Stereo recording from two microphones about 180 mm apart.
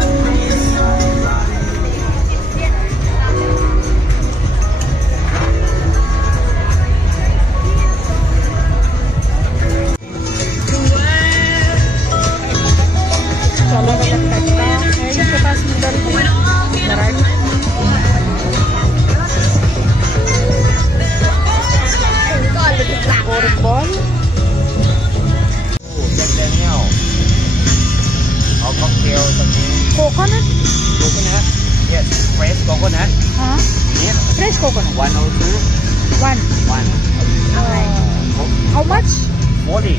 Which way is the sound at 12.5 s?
25° left (ahead or behind).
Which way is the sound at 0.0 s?
90° right.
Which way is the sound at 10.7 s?
55° left (ahead or behind).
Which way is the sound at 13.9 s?
45° left (ahead or behind).